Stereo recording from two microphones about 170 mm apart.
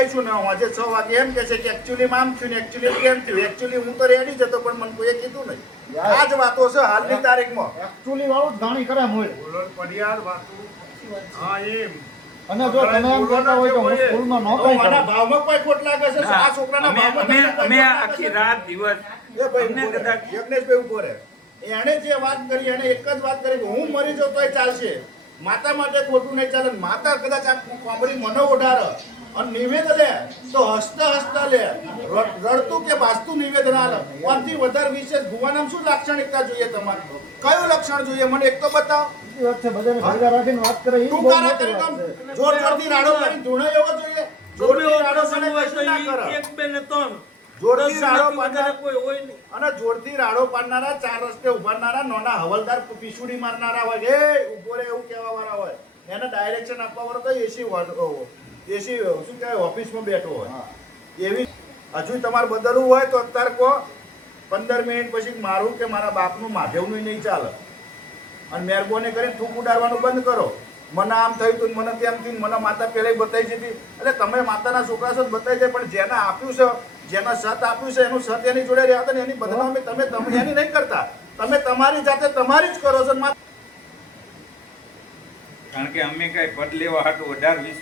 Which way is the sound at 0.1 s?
15° right (ahead or behind).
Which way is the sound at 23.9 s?
25° right (ahead or behind).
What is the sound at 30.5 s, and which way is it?
A man's voice, 25° right (ahead or behind).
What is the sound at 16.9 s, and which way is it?
A man's voice, 20° left (ahead or behind).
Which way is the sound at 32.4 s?
25° right (ahead or behind).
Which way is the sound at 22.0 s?
25° right (ahead or behind).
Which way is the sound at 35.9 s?
25° right (ahead or behind).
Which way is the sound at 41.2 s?
20° right (ahead or behind).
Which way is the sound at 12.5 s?
30° right (ahead or behind).